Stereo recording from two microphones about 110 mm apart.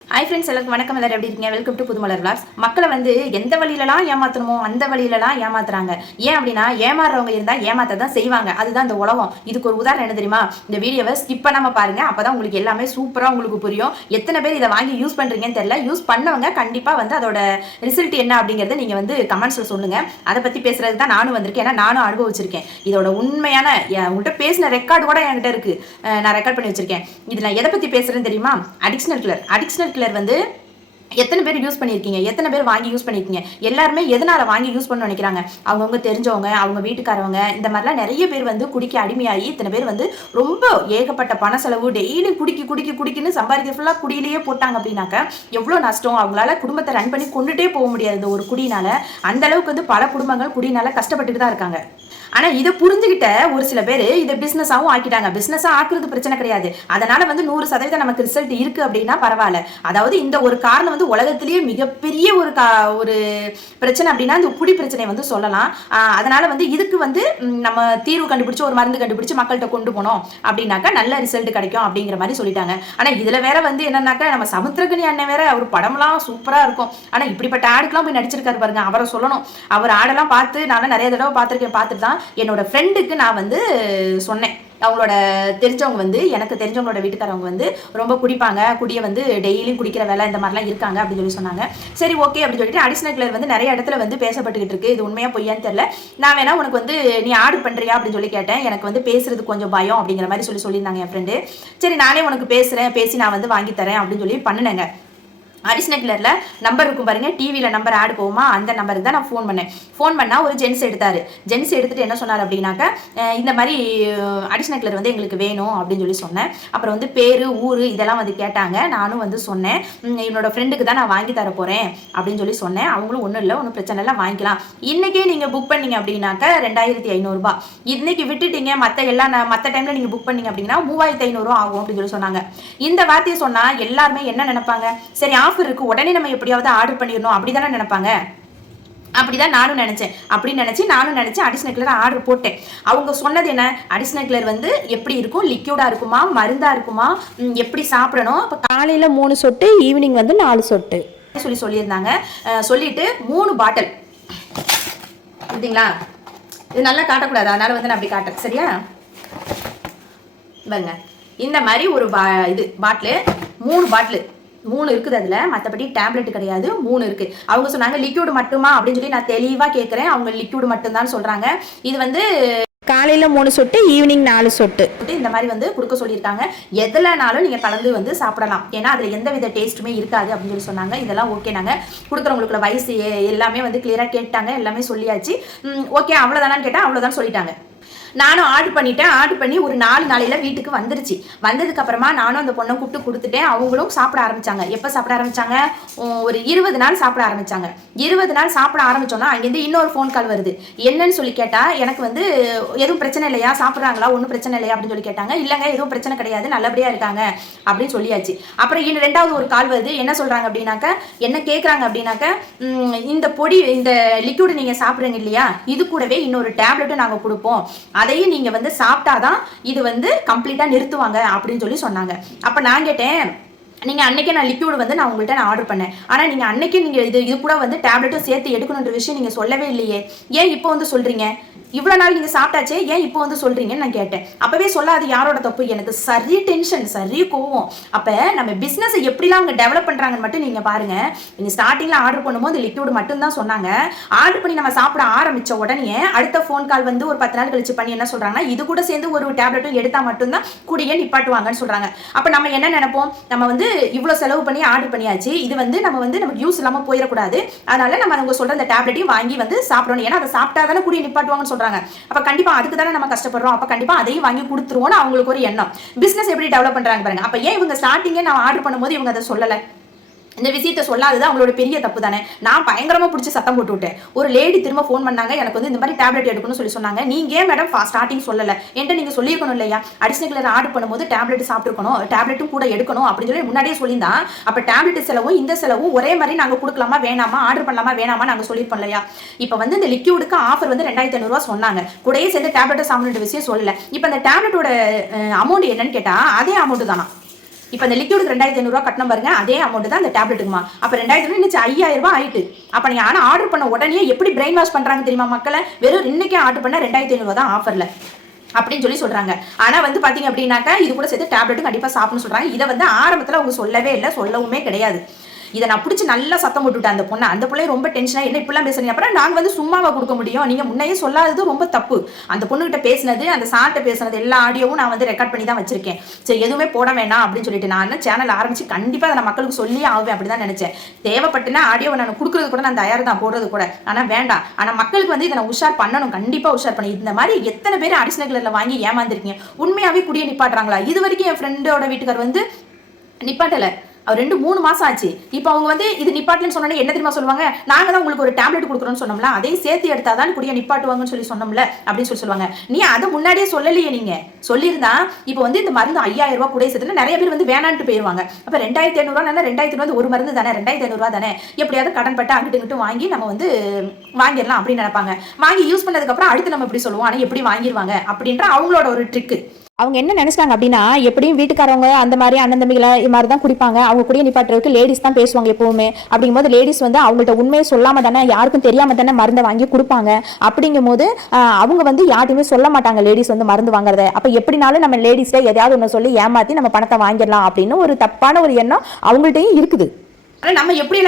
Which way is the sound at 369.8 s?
65° left (ahead or behind).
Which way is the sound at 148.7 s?
90° left.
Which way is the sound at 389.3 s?
30° left (ahead or behind).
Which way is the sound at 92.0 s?
Centre (ahead or behind).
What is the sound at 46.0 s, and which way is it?
A woman's voice, centre (ahead or behind).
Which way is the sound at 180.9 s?
Centre (ahead or behind).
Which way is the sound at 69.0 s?
5° left (ahead or behind).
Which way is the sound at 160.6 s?
Centre (ahead or behind).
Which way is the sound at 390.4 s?
5° left (ahead or behind).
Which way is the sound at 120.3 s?
5° left (ahead or behind).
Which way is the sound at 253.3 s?
Centre (ahead or behind).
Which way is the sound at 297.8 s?
Centre (ahead or behind).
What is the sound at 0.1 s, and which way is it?
A woman's voice, centre (ahead or behind).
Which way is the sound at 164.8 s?
Centre (ahead or behind).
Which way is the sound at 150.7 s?
40° left (ahead or behind).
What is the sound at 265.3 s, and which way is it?
A woman's voice, 5° left (ahead or behind).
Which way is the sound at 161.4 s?
Centre (ahead or behind).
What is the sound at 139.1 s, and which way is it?
A woman's voice, 5° left (ahead or behind).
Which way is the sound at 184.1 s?
Centre (ahead or behind).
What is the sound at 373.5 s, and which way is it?
A woman's voice, 50° left (ahead or behind).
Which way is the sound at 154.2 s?
Centre (ahead or behind).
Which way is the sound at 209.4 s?
5° left (ahead or behind).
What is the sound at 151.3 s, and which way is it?
A woman's voice, 5° left (ahead or behind).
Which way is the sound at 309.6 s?
5° left (ahead or behind).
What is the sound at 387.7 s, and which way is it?
A woman's voice, 15° left (ahead or behind).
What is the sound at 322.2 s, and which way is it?
A woman's voice, 5° left (ahead or behind).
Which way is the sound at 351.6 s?
Centre (ahead or behind).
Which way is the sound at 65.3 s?
5° left (ahead or behind).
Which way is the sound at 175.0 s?
Centre (ahead or behind).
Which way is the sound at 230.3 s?
5° left (ahead or behind).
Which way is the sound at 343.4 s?
Centre (ahead or behind).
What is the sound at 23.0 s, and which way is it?
A woman's voice, centre (ahead or behind).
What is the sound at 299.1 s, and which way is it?
A woman's voice, centre (ahead or behind).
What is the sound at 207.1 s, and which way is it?
A woman's voice, 5° left (ahead or behind).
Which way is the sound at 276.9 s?
Centre (ahead or behind).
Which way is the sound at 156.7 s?
Centre (ahead or behind).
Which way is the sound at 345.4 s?
5° left (ahead or behind).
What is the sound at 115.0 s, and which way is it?
A woman's voice, 5° left (ahead or behind).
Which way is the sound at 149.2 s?
70° left (ahead or behind).